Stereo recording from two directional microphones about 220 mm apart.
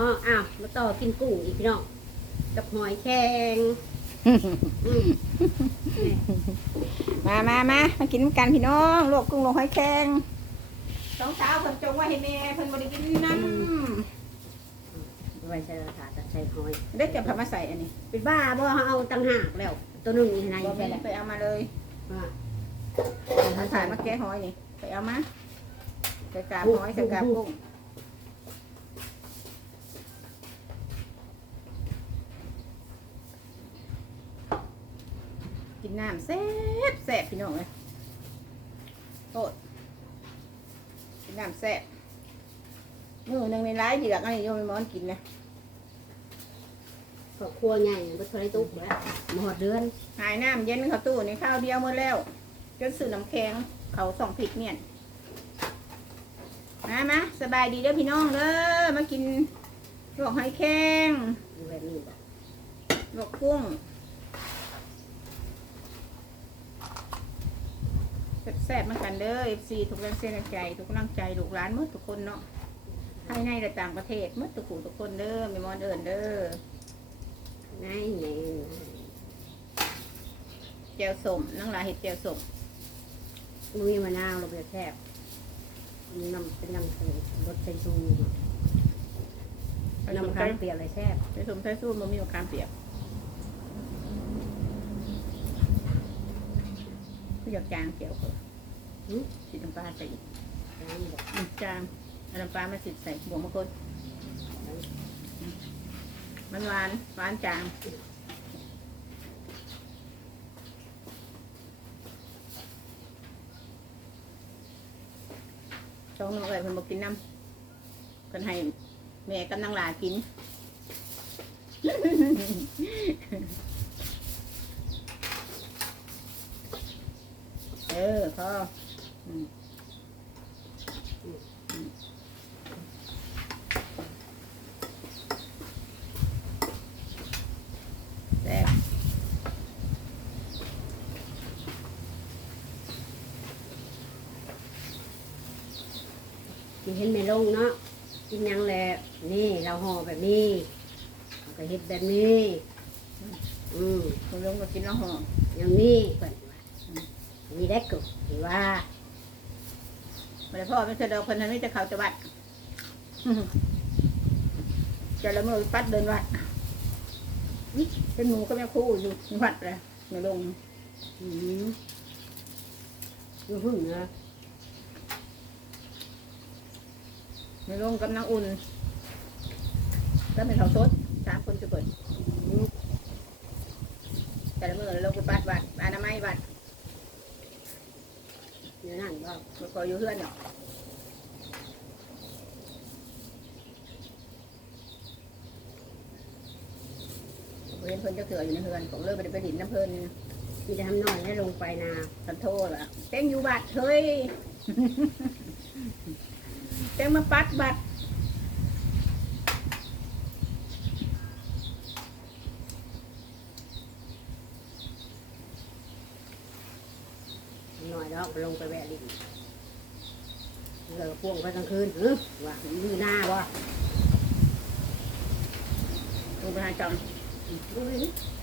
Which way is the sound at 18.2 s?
10° left (ahead or behind).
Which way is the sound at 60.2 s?
5° right (ahead or behind).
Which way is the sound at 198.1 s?
5° right (ahead or behind).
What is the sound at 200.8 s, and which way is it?
Speech, 10° left (ahead or behind).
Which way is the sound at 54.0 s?
5° right (ahead or behind).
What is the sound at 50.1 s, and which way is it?
A woman's voice, centre (ahead or behind).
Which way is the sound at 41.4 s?
5° right (ahead or behind).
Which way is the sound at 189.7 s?
5° right (ahead or behind).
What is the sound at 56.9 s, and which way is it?
A woman's voice, 5° right (ahead or behind).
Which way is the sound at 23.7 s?
5° right (ahead or behind).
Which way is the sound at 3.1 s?
5° left (ahead or behind).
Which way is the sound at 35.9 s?
5° right (ahead or behind).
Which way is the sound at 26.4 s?
5° right (ahead or behind).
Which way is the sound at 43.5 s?
5° right (ahead or behind).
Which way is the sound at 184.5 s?
5° right (ahead or behind).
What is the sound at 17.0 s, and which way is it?
Speech, centre (ahead or behind).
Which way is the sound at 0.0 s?
5° left (ahead or behind).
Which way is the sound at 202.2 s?
Centre (ahead or behind).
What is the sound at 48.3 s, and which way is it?
Speech, 20° left (ahead or behind).